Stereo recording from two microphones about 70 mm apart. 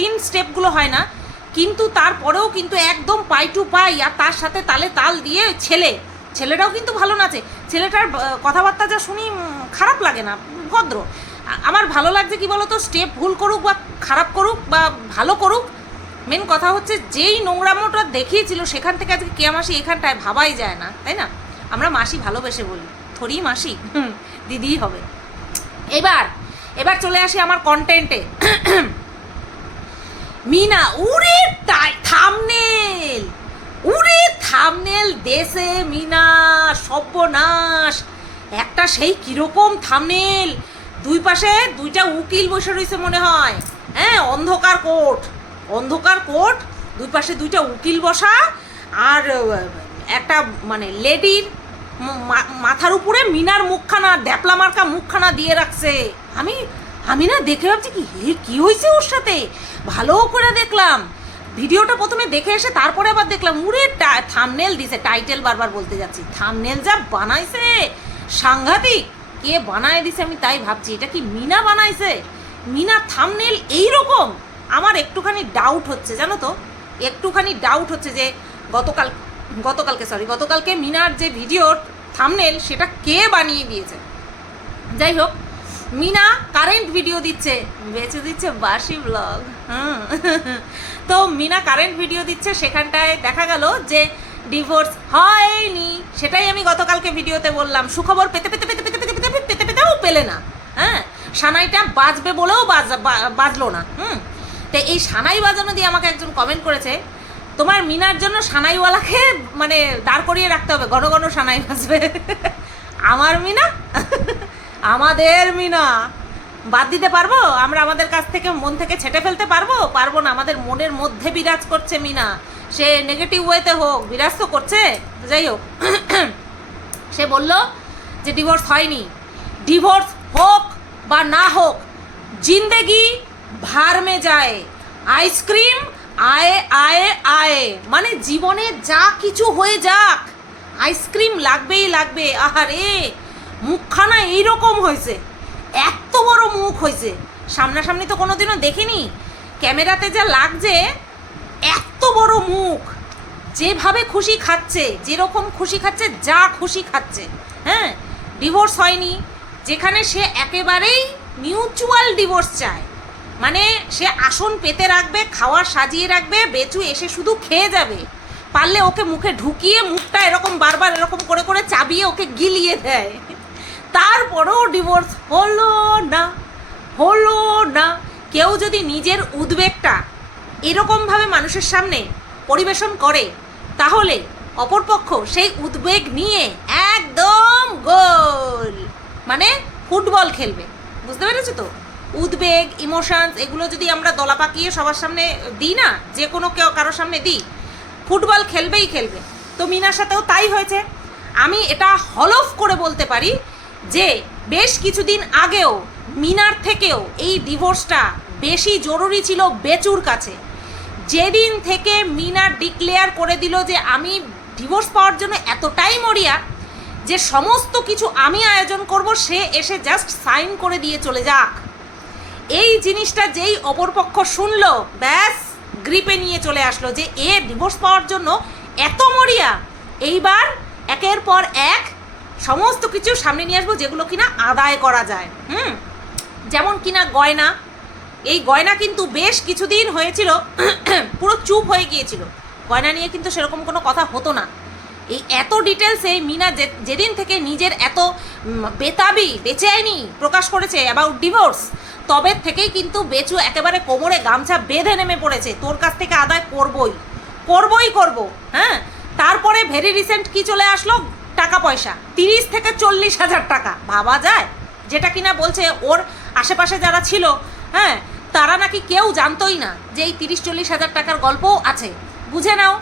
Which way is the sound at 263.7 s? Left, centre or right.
Centre.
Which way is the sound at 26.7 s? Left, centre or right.
Right.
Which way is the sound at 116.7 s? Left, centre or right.
Right.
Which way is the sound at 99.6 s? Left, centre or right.
Centre.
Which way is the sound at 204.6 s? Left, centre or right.
Centre.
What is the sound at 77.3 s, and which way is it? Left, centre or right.
A woman's voice, centre.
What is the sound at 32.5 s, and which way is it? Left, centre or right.
A woman's voice, centre.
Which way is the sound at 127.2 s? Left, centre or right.
Right.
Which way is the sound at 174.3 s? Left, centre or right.
Right.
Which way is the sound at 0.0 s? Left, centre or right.
Centre.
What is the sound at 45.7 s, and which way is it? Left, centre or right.
A woman's voice, centre.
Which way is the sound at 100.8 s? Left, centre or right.
Right.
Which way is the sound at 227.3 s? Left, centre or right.
Centre.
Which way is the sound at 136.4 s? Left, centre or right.
Centre.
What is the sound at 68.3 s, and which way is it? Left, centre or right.
A woman's voice, centre.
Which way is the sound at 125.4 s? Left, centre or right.
Centre.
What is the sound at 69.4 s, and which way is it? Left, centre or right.
A woman's voice, right.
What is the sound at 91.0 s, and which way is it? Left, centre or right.
A woman's voice, right.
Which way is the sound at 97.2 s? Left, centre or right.
Centre.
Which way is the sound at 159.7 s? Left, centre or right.
Centre.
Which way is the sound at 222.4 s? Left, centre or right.
Centre.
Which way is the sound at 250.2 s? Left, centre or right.
Centre.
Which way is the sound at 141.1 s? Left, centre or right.
Centre.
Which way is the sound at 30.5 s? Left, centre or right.
Centre.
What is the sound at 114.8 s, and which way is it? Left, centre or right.
A woman's voice, centre.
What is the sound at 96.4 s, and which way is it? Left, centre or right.
A woman's voice, centre.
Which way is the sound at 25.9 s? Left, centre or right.
Centre.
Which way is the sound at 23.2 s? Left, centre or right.
Centre.